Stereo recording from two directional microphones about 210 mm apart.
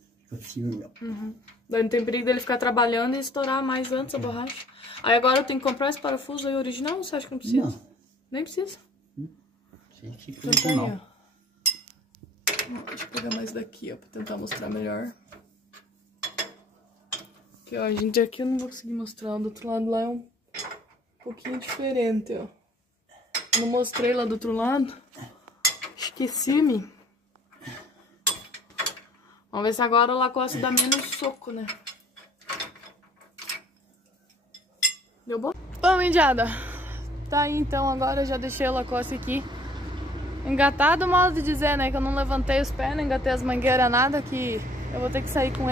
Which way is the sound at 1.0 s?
15° left (ahead or behind).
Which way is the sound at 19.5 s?
15° right (ahead or behind).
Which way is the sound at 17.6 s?
50° left (ahead or behind).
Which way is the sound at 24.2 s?
5° left (ahead or behind).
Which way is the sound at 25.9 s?
20° left (ahead or behind).